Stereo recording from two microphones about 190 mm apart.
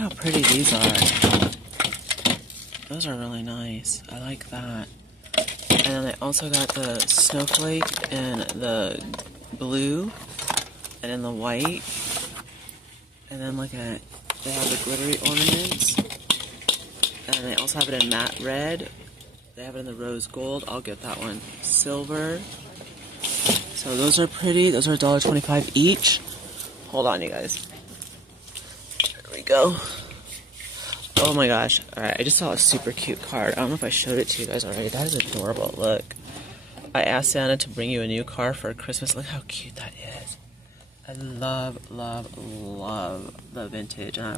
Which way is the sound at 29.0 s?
15° right (ahead or behind).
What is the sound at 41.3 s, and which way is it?
Speech, 5° left (ahead or behind).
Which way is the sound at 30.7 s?
20° right (ahead or behind).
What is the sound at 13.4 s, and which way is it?
Speech, 15° right (ahead or behind).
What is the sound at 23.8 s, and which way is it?
Speech, 20° right (ahead or behind).